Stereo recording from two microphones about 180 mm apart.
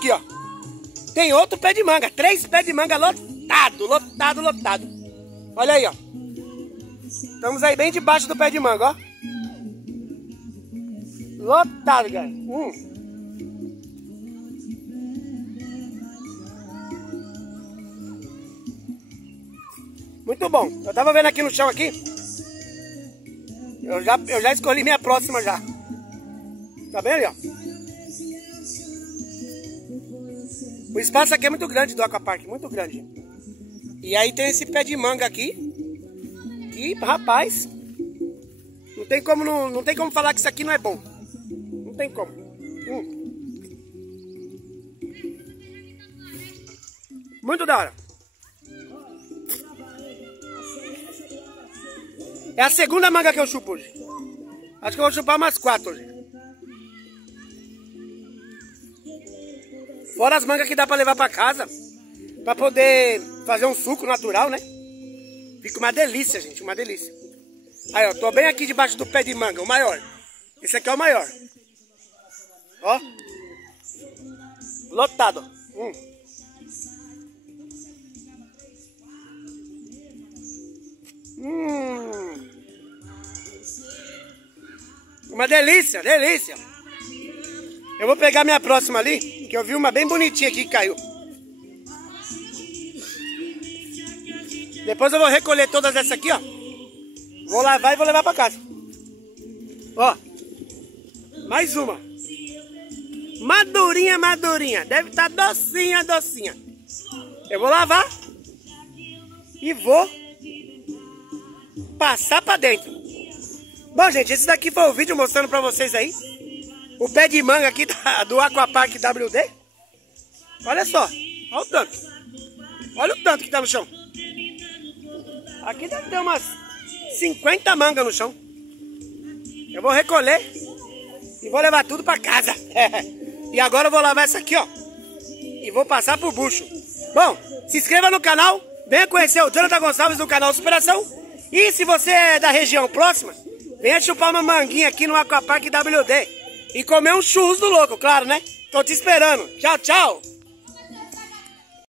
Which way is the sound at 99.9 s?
15° left (ahead or behind).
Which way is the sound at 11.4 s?
5° left (ahead or behind).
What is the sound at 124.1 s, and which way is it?
Music, 85° left.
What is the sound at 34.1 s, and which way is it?
A man's voice, 5° left (ahead or behind).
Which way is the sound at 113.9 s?
15° left (ahead or behind).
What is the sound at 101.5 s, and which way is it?
A man's voice, centre (ahead or behind).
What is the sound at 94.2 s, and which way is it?
Music, 85° left.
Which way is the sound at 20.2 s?
10° left (ahead or behind).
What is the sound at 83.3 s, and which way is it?
Music, 30° right (ahead or behind).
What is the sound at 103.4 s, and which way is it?
Speech, 5° left (ahead or behind).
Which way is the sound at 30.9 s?
10° left (ahead or behind).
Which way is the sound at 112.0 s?
5° left (ahead or behind).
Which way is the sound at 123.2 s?
Centre (ahead or behind).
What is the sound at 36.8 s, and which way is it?
Speech, 5° left (ahead or behind).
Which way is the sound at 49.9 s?
20° right (ahead or behind).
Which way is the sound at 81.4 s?
5° left (ahead or behind).